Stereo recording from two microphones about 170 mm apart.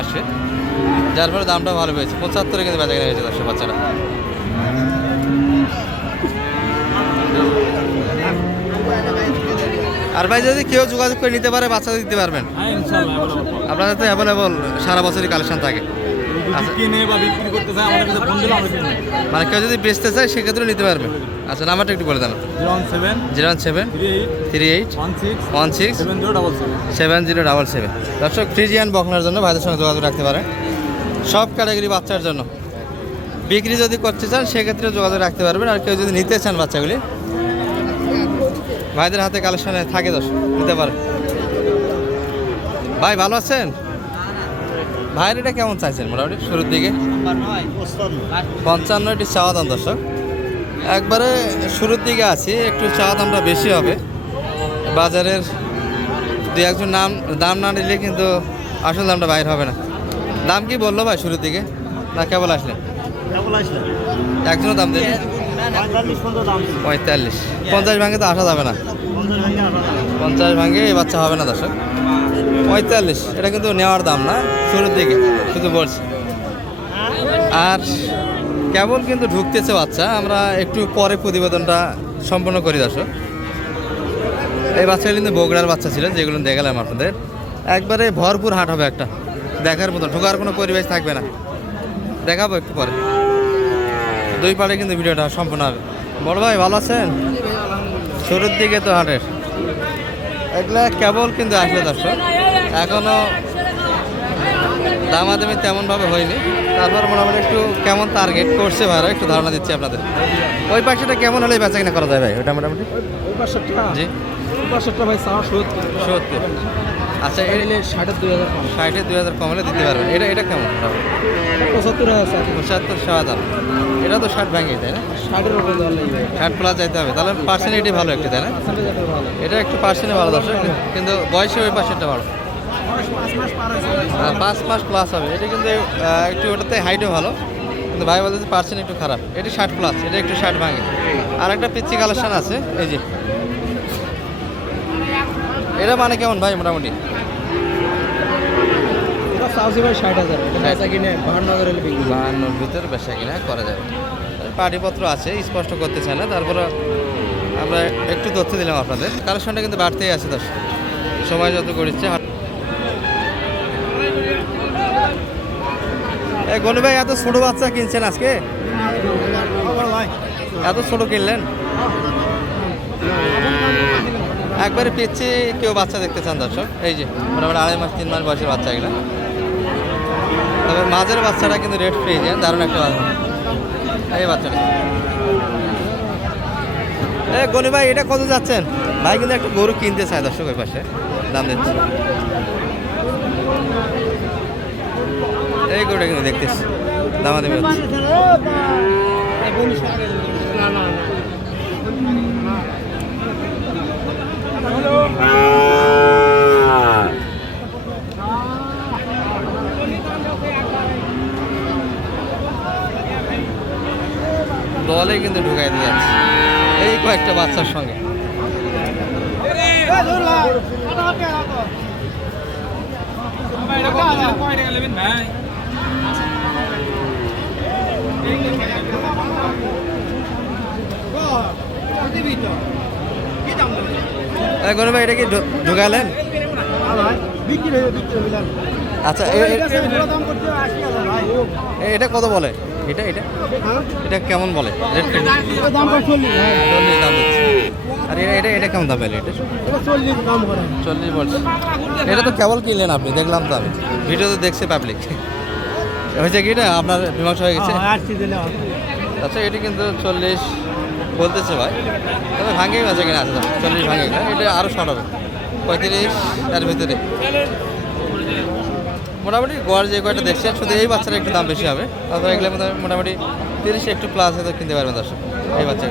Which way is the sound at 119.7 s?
5° left (ahead or behind).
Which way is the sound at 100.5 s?
20° right (ahead or behind).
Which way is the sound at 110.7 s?
10° right (ahead or behind).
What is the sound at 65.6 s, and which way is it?
Speech, 50° right (ahead or behind).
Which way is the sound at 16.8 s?
20° right (ahead or behind).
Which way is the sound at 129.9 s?
5° right (ahead or behind).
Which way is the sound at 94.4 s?
10° right (ahead or behind).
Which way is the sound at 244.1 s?
Centre (ahead or behind).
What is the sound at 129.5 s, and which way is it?
Speech, 5° left (ahead or behind).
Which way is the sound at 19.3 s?
5° right (ahead or behind).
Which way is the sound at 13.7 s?
10° right (ahead or behind).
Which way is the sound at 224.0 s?
5° left (ahead or behind).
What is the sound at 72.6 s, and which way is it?
A man's voice, 10° right (ahead or behind).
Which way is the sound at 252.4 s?
25° right (ahead or behind).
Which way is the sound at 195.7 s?
5° right (ahead or behind).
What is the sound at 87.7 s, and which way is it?
A man's voice, 15° right (ahead or behind).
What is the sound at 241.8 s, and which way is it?
Speech, 20° right (ahead or behind).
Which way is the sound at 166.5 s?
10° right (ahead or behind).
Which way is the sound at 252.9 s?
25° right (ahead or behind).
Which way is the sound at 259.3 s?
5° right (ahead or behind).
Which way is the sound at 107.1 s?
15° right (ahead or behind).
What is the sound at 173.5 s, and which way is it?
Moo, 5° right (ahead or behind).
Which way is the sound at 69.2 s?
60° right (ahead or behind).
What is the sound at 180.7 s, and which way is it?
Speech, 5° right (ahead or behind).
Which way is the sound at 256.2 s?
10° right (ahead or behind).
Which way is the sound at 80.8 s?
15° right (ahead or behind).